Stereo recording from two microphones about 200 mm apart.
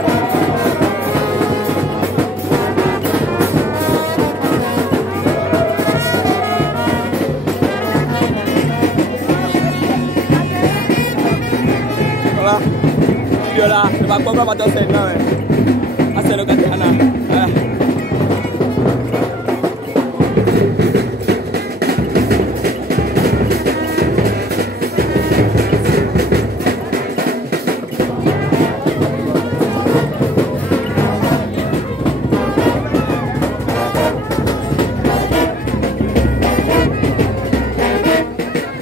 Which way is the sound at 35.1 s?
30° left (ahead or behind).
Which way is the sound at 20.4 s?
55° right (ahead or behind).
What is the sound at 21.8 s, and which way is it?
Music, 55° right (ahead or behind).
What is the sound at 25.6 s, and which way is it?
Train, 50° right (ahead or behind).